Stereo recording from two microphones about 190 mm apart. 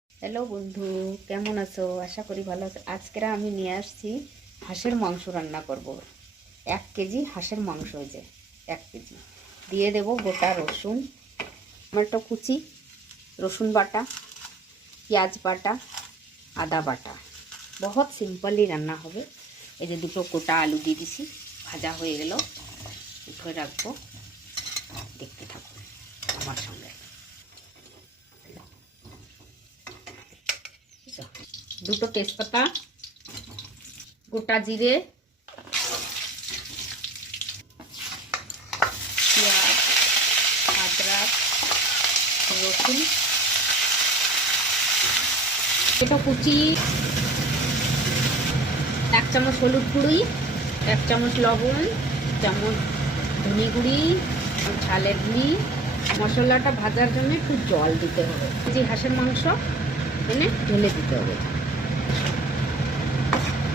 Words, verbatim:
Hello বন্ধু, কেমন আছো? আশা করি ভালো আছো। আজকে আমি নিয়ে আসছি হাঁসের মাংস রান্না করব। এক কেজি হাঁসের মাংস হয়েছে, এক কেজি দিয়ে দেব গোটা রসুন, টমেটো কুচি, রসুন বাটা, পেঁয়াজ বাটা, আদা বাটা। বহুত সিম্পলি রান্না হবে। এই যে দুটো গোটা আলু দিয়ে দিছি, ভাজা হয়ে গেল, উঠে রাখবো। দেখতে থাকুন আমার সঙ্গে। দুটো তেজপাতা, গোটা জিরে, পেঁয়াজ, আদরক, রসুন, এটা কুচি, এক চামচ হলুদ গুঁড়ি, এক চামচ লবণ, চামচ ধনে গুঁড়ি, ঝালের গুঁড়ি। মশলাটা ভাজার জন্য একটু জল দিতে হবে। এই যে হাঁসের মাংস এনে ঢেলে দিতে হবে।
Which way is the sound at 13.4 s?
15° left (ahead or behind).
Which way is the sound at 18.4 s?
10° left (ahead or behind).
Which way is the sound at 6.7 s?
10° right (ahead or behind).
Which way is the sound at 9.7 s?
10° right (ahead or behind).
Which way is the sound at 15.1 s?
25° left (ahead or behind).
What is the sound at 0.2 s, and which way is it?
Speech, 10° right (ahead or behind).